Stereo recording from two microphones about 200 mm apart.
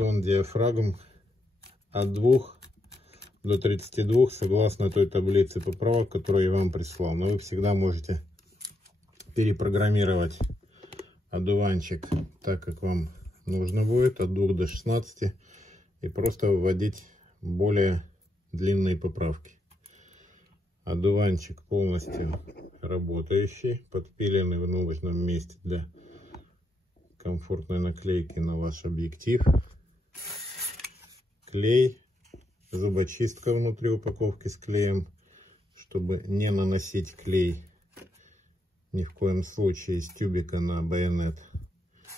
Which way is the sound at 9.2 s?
35° right (ahead or behind).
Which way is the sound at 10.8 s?
35° right (ahead or behind).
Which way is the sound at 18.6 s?
40° right (ahead or behind).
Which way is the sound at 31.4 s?
35° right (ahead or behind).